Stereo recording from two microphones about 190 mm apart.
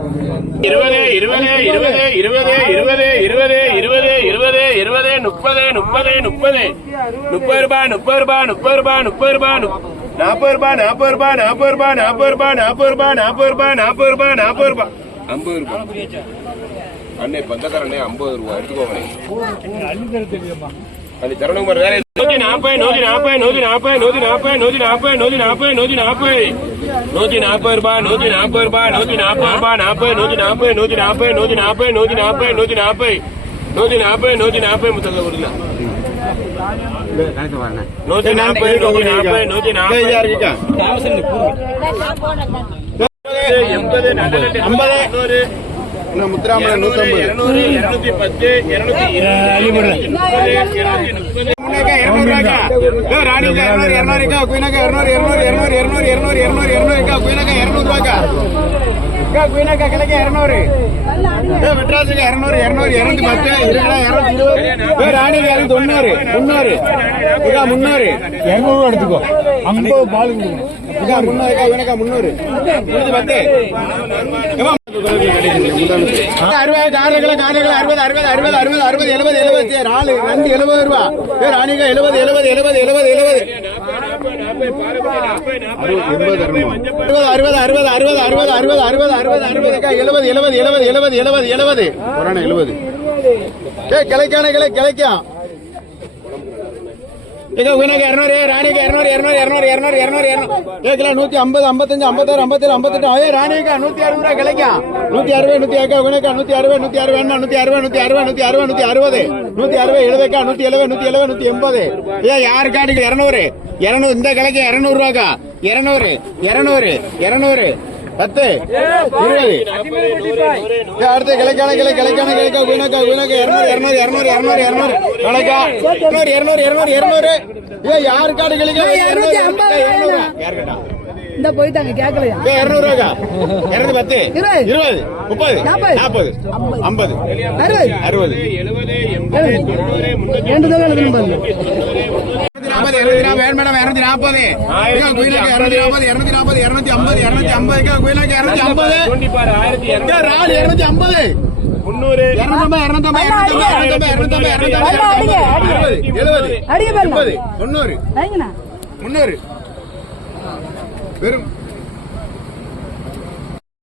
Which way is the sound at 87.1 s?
35° right (ahead or behind).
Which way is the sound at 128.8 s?
50° right (ahead or behind).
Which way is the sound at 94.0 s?
20° right (ahead or behind).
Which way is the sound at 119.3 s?
65° right (ahead or behind).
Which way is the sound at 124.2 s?
20° right (ahead or behind).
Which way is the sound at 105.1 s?
35° right (ahead or behind).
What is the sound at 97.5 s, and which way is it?
Speech, 30° right (ahead or behind).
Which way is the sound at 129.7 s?
35° right (ahead or behind).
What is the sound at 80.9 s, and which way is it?
Speech, 30° right (ahead or behind).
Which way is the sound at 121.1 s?
45° right (ahead or behind).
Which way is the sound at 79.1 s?
30° right (ahead or behind).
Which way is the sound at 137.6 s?
50° right (ahead or behind).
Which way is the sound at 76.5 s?
30° right (ahead or behind).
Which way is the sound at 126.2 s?
30° right (ahead or behind).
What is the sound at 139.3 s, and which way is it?
Speech, 50° right (ahead or behind).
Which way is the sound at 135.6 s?
50° right (ahead or behind).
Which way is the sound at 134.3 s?
50° right (ahead or behind).